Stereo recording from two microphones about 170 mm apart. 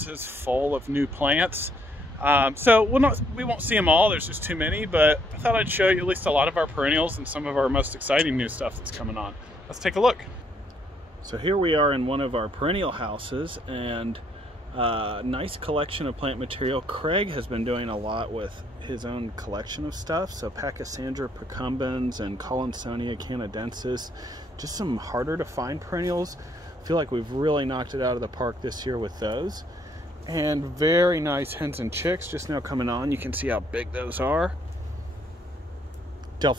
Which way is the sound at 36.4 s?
25° right (ahead or behind).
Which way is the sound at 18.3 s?
30° right (ahead or behind).